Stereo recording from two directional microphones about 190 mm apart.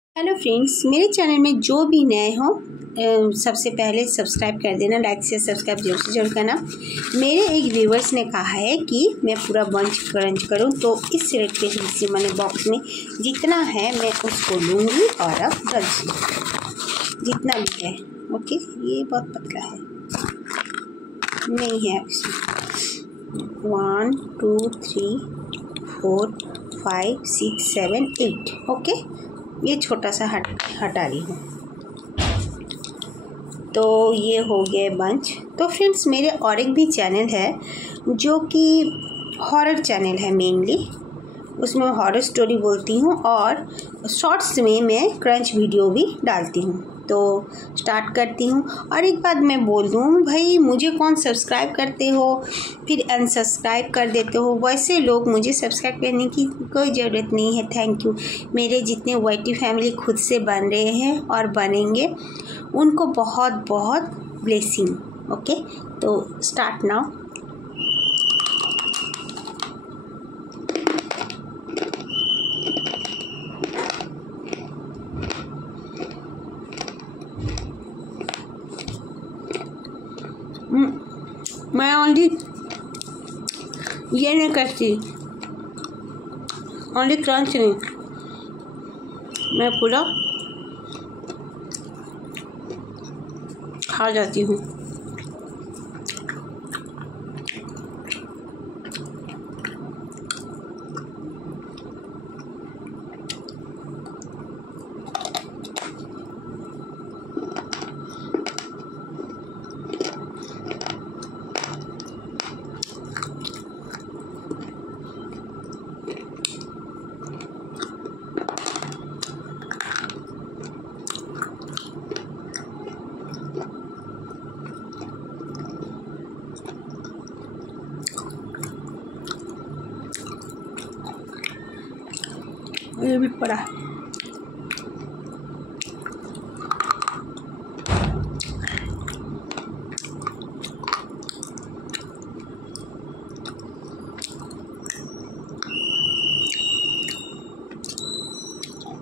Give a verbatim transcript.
Hello friends, मेरे channel में जो भी नए हों सबसे पहले सब्सक्राइब कर देना, लाइक से सब्सक्राइब जरूर से जरूर करना। मेरे एक व्यूवर्स ने कहा है कि मैं पूरा बंच क्रंच करूं, तो इस सिलेक्टेड हिस्से मैंने बॉक्स में जितना है मैं उसको लूँगी और अब क्रंच जितना भी है। ओके, ये बहुत पतला है, नहीं है इसमें। One two three four five six seven eight. Okay, ये छोटा सा हट हटा रही हूँ, तो ये हो गए बंच। तो फ्रेंड्स, मेरे और एक भी चैनल है जो कि हॉरर चैनल है मेनली, उसमें हॉरर स्टोरी बोलती हूँ और शॉर्ट्स में मैं क्रंच वीडियो भी डालती हूँ। तो स्टार्ट करती हूँ। और एक बात मैं बोल दूँ भाई, मुझे कौन सब्सक्राइब करते हो फिर अनसब्सक्राइब कर देते हो, वैसे लोग मुझे सब्सक्राइब करने की कोई ज़रूरत नहीं है। Thank you. मेरे जितने वाईटी फैमिली खुद से बन रहे हैं और बनेंगे, उनको बहुत बहुत ब्लेसिंग। ओके, तो स्टार्ट नाउ। मैं ओनली ये नहीं करती, ओनली क्रंच नहीं, मैं पूरा खा जाती हूँ। ये भी पड़ा है।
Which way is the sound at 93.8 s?
15° right (ahead or behind).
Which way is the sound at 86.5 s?
15° right (ahead or behind).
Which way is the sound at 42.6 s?
15° right (ahead or behind).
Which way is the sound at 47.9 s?
10° right (ahead or behind).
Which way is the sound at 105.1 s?
25° right (ahead or behind).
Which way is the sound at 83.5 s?
20° right (ahead or behind).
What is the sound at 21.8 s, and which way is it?
A woman's voice, 15° right (ahead or behind).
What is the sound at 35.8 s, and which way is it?
A woman's voice, 10° right (ahead or behind).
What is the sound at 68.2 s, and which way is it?
Fire alarm, 20° right (ahead or behind).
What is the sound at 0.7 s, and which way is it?
A woman's voice, 15° right (ahead or behind).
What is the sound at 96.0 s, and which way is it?
Drip, 15° right (ahead or behind).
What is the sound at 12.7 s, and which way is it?
A woman's voice, 15° right (ahead or behind).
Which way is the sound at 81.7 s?
15° right (ahead or behind).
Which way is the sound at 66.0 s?
15° right (ahead or behind).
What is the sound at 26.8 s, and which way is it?
A woman's voice, 15° right (ahead or behind).